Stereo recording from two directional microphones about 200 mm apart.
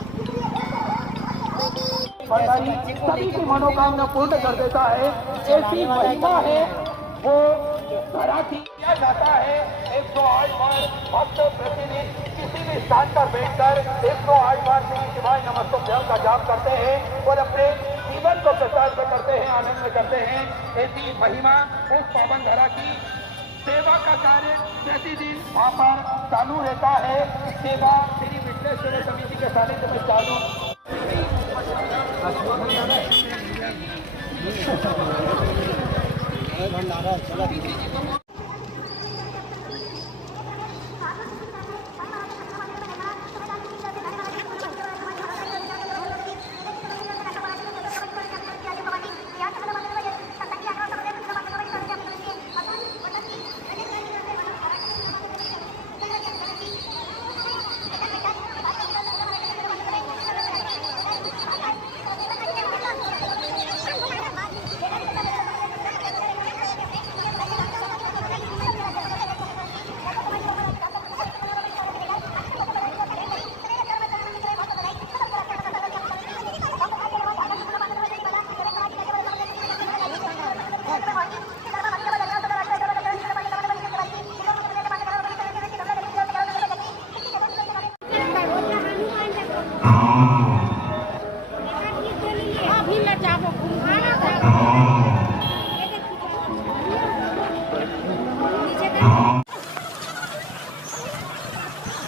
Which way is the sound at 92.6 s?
35° left (ahead or behind).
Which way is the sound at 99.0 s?
10° right (ahead or behind).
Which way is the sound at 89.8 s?
10° right (ahead or behind).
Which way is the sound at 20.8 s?
60° right (ahead or behind).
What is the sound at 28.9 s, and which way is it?
Speech, 45° left (ahead or behind).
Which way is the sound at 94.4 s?
5° right (ahead or behind).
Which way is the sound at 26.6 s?
Centre (ahead or behind).